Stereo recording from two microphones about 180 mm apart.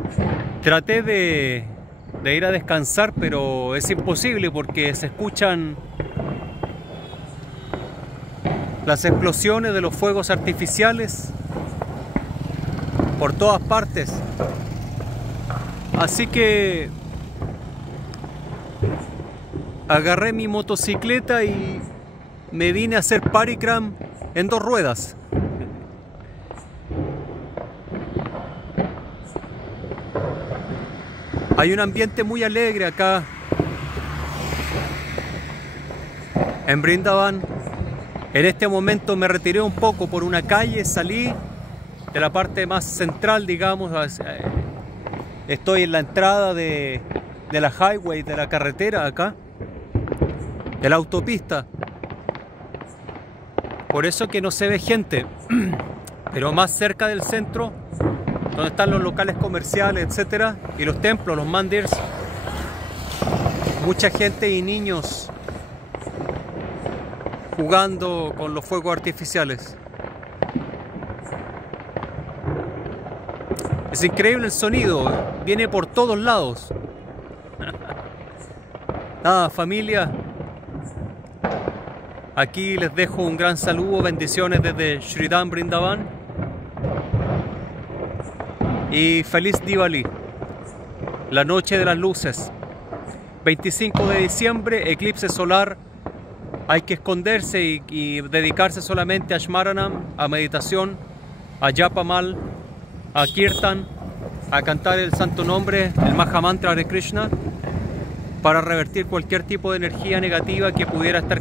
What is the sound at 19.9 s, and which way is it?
Speech, 15° right (ahead or behind).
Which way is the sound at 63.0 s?
35° right (ahead or behind).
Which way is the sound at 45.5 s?
15° right (ahead or behind).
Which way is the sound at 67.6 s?
15° right (ahead or behind).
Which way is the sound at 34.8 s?
70° right (ahead or behind).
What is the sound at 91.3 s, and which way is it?
Speech, 10° right (ahead or behind).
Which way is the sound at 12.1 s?
65° right (ahead or behind).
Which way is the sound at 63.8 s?
15° right (ahead or behind).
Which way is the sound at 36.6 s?
15° right (ahead or behind).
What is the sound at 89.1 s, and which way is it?
Speech, 20° right (ahead or behind).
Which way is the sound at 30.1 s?
25° left (ahead or behind).